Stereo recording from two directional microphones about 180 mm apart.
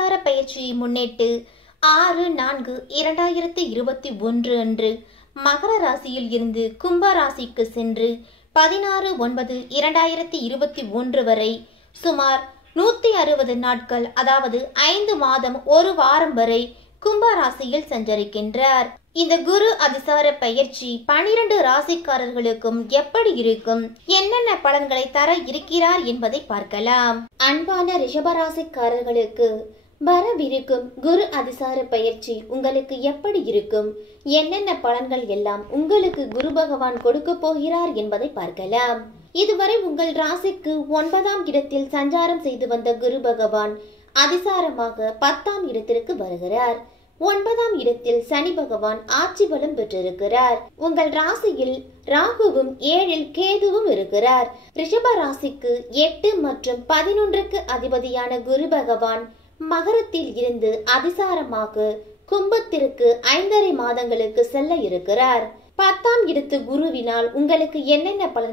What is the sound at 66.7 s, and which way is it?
A woman's voice, 25° left (ahead or behind).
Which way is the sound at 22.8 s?
30° left (ahead or behind).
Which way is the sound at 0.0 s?
30° left (ahead or behind).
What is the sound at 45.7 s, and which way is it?
A woman's voice, 25° left (ahead or behind).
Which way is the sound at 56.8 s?
25° left (ahead or behind).